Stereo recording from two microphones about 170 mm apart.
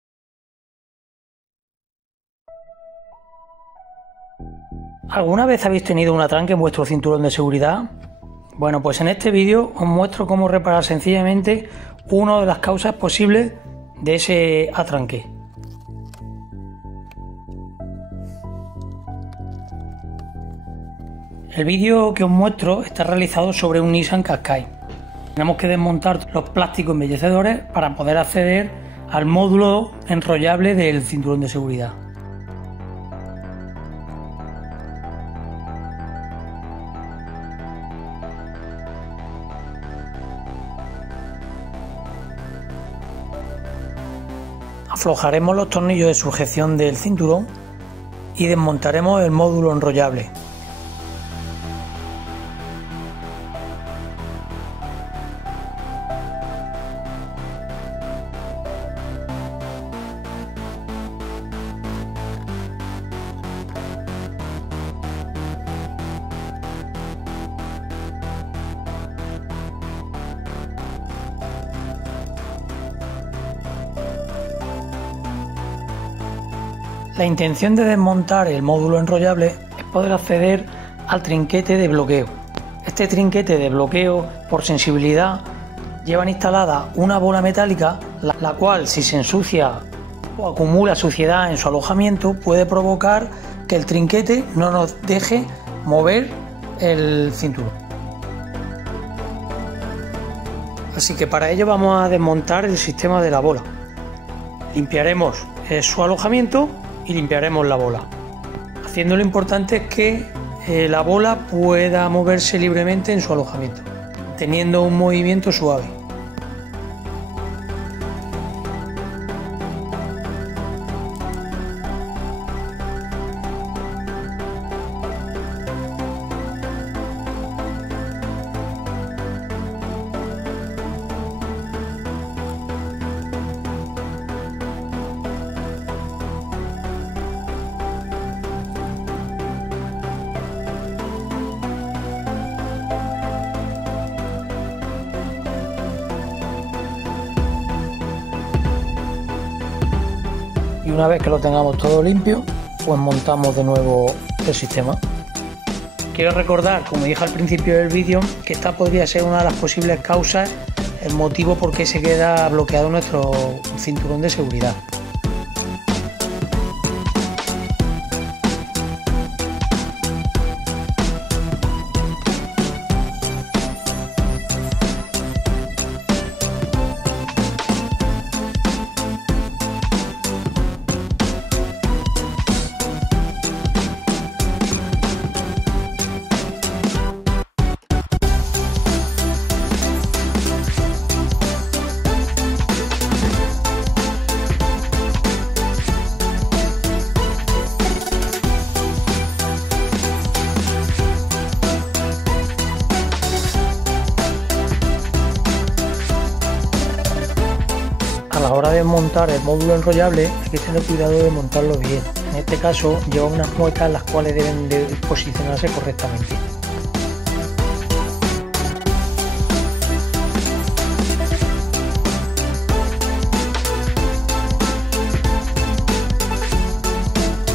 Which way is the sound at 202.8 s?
Centre (ahead or behind).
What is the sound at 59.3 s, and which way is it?
Music, centre (ahead or behind).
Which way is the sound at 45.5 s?
Centre (ahead or behind).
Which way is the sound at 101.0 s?
20° right (ahead or behind).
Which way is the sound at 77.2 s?
5° right (ahead or behind).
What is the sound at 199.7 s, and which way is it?
Music, centre (ahead or behind).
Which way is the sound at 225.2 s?
Centre (ahead or behind).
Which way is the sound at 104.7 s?
15° right (ahead or behind).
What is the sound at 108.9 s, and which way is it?
Speech, 15° right (ahead or behind).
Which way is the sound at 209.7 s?
Centre (ahead or behind).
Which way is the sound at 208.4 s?
Centre (ahead or behind).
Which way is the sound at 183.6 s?
Centre (ahead or behind).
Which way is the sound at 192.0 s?
Centre (ahead or behind).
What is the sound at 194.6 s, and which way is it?
Music, centre (ahead or behind).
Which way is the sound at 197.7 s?
Centre (ahead or behind).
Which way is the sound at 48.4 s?
15° right (ahead or behind).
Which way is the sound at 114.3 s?
15° right (ahead or behind).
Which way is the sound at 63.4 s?
Centre (ahead or behind).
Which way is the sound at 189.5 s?
Centre (ahead or behind).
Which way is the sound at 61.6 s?
Centre (ahead or behind).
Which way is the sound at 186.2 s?
Centre (ahead or behind).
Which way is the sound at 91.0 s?
10° right (ahead or behind).